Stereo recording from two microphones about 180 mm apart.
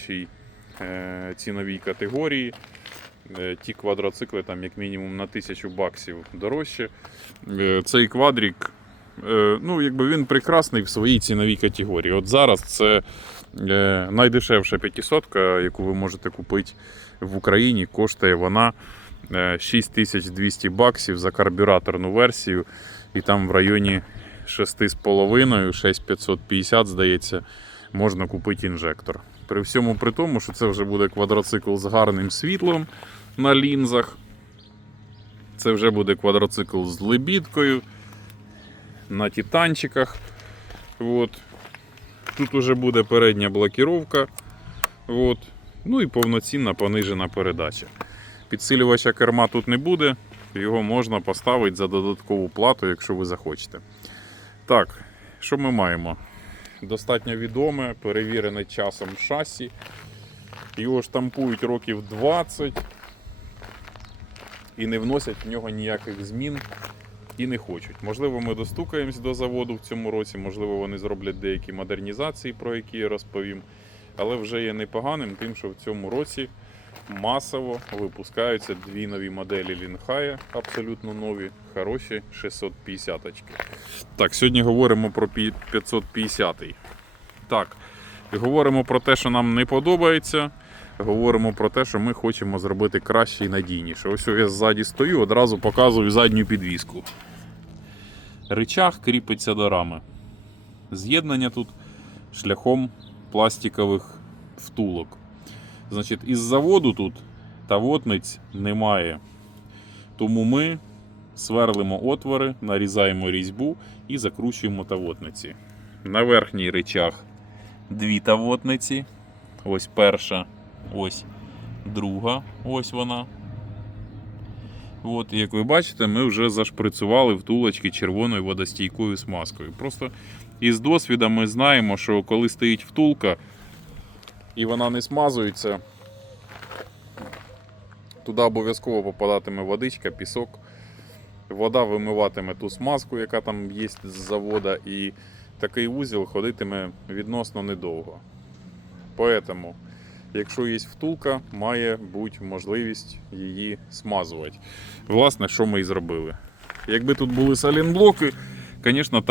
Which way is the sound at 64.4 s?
10° right (ahead or behind).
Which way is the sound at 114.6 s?
35° right (ahead or behind).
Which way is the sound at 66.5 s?
5° left (ahead or behind).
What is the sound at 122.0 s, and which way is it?
Speech, 5° right (ahead or behind).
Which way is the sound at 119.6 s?
10° right (ahead or behind).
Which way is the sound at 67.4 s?
10° right (ahead or behind).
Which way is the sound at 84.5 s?
40° right (ahead or behind).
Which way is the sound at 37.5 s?
5° right (ahead or behind).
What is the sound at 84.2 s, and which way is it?
Speech, 60° right (ahead or behind).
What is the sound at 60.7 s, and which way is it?
Speech, 15° right (ahead or behind).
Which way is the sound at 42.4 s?
10° left (ahead or behind).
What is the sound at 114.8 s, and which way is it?
Speech, 20° right (ahead or behind).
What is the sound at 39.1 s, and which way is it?
Speech, 15° left (ahead or behind).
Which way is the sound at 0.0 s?
15° right (ahead or behind).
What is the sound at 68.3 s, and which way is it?
Speech, 5° right (ahead or behind).